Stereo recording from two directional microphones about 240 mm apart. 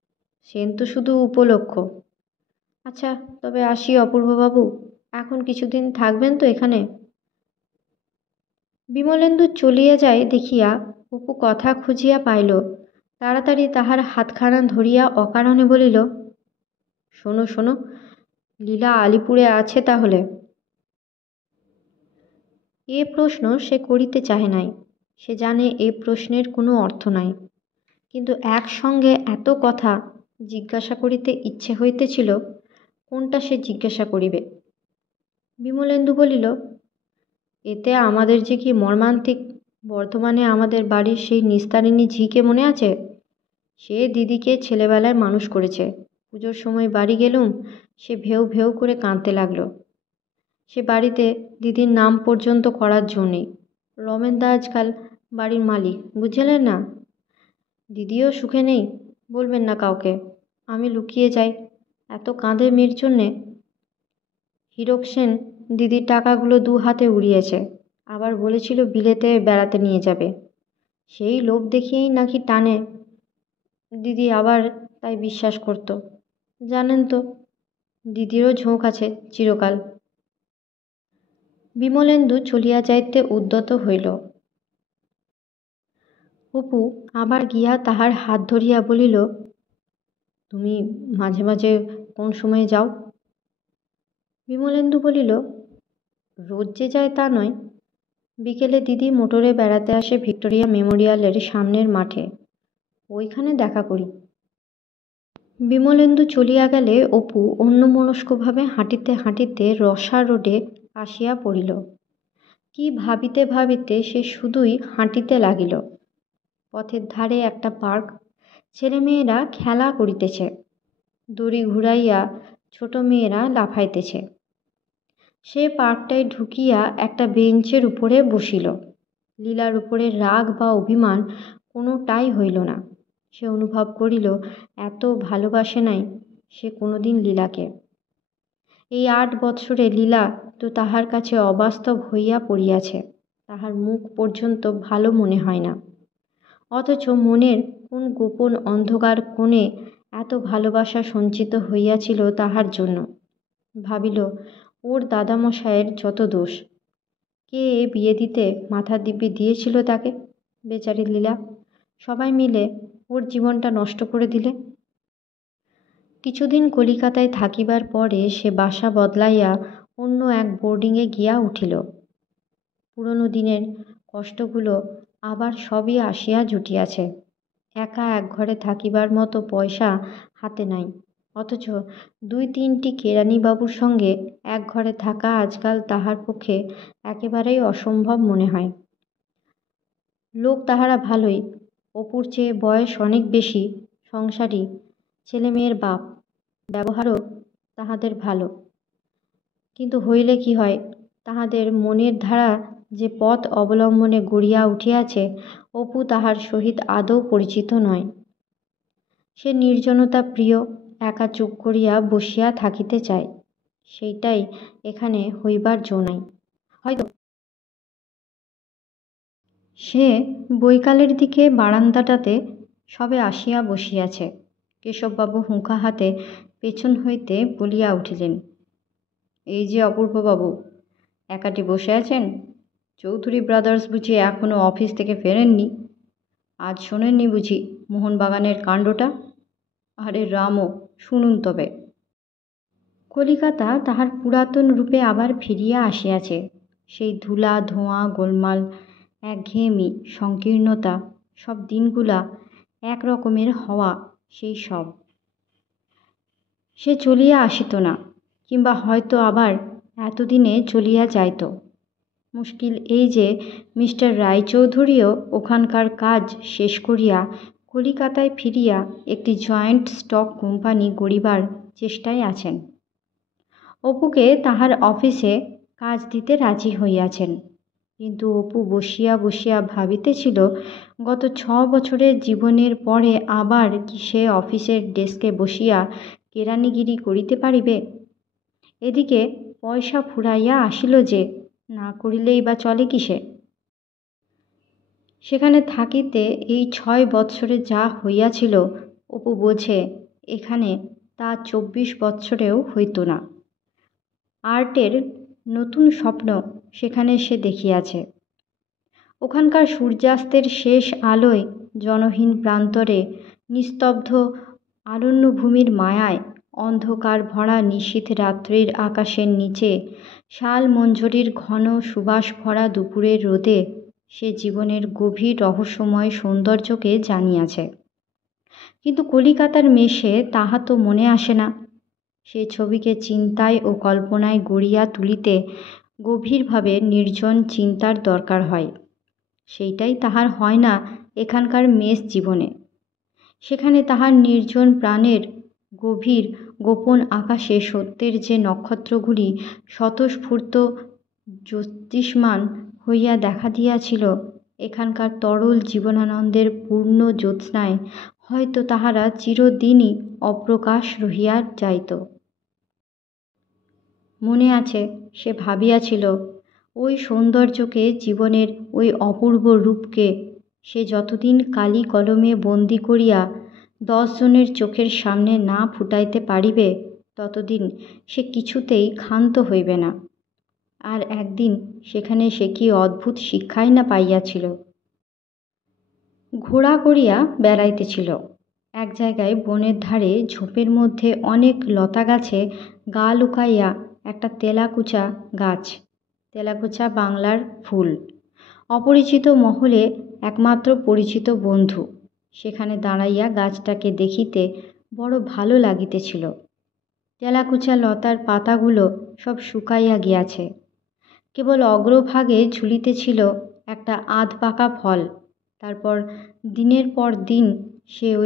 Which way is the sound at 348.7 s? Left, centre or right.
Left.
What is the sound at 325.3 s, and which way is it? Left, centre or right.
Speech, left.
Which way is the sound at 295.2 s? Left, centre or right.
Left.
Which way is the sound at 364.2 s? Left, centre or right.
Centre.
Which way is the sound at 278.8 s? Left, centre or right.
Left.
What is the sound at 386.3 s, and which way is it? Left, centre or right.
Speech, centre.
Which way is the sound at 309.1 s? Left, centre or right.
Left.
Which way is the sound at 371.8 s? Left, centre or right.
Left.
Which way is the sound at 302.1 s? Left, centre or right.
Left.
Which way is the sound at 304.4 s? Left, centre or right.
Left.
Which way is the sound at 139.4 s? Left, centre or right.
Left.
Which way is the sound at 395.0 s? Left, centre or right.
Left.